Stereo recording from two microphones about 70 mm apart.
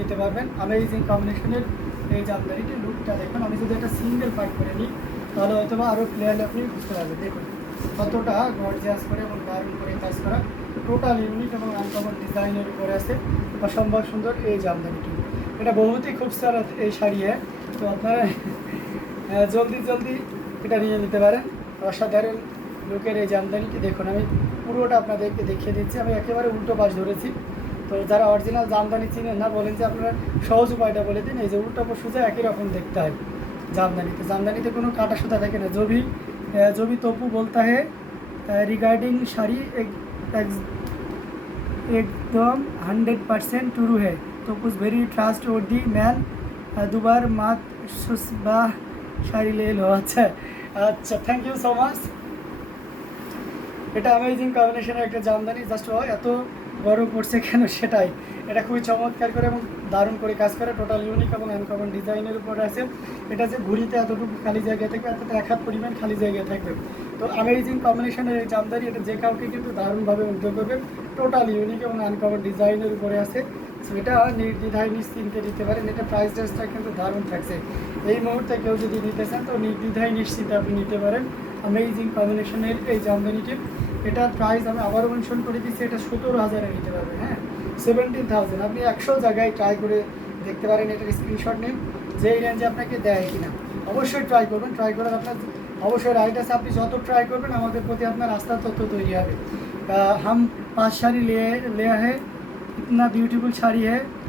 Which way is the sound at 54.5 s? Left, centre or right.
Centre.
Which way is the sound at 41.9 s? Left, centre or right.
Right.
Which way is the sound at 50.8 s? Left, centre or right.
Centre.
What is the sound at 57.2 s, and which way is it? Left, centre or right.
A woman's voice, right.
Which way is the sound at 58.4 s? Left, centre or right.
Centre.